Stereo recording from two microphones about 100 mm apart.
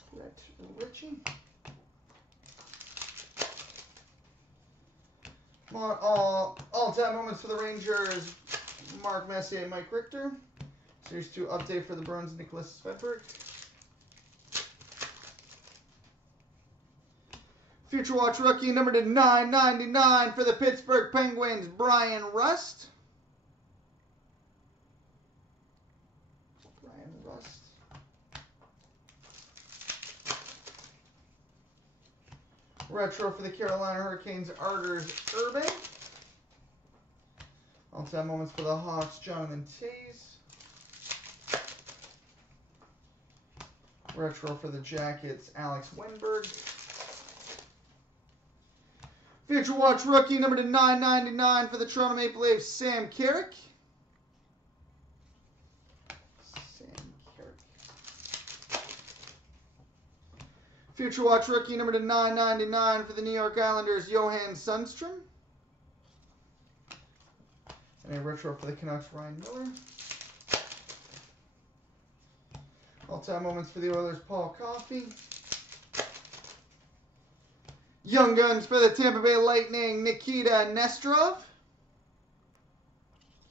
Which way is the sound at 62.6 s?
40° right (ahead or behind).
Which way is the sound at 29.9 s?
25° right (ahead or behind).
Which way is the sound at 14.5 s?
25° right (ahead or behind).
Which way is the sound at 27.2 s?
15° right (ahead or behind).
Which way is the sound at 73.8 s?
20° right (ahead or behind).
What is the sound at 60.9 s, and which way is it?
Speech, 35° right (ahead or behind).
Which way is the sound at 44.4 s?
25° right (ahead or behind).